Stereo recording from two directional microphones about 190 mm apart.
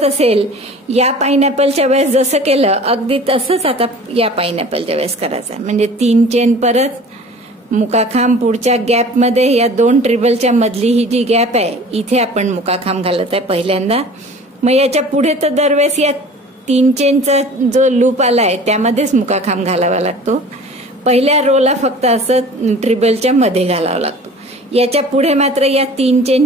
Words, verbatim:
असेल या पायनॅपलच्या वेळेस जसं केलं अगदी तसंच आता या पायनॅपलच्या वेळेस करायचं. म्हणजे तीन चेन परत मुकाखांब पुढच्या गॅपमध्ये या दोन ट्रिबलच्या मधली ही जी गॅप आहे इथे आपण मुकाखांब घालत आहे पहिल्यांदा. मग याच्या पुढे तर दरवेळेस या तीन चेनचा जो लूप आलाय त्यामध्येच मुकाखांब घालावा लागतो. पहिल्या रोला फक्त असं ट्रिबलच्या मध्ये घालावं लागतो. याच्या पुढे मात्र या तीन चेन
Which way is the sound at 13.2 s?
30° right (ahead or behind).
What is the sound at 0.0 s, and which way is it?
A woman's voice, 30° right (ahead or behind).